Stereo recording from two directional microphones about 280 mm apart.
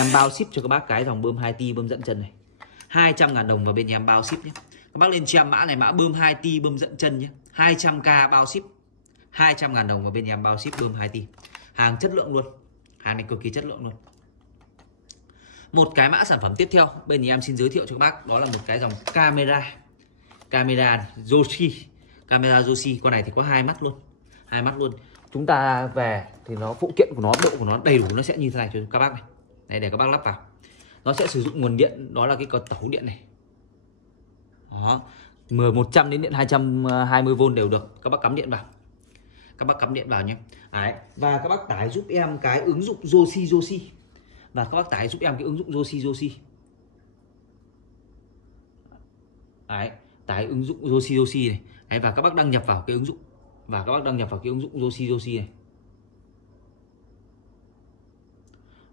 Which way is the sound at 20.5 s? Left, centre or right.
Left.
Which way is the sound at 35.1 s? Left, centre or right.
Left.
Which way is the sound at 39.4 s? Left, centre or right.
Left.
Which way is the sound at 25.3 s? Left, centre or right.
Centre.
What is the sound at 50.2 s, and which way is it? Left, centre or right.
A man's voice, left.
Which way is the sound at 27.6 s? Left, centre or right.
Left.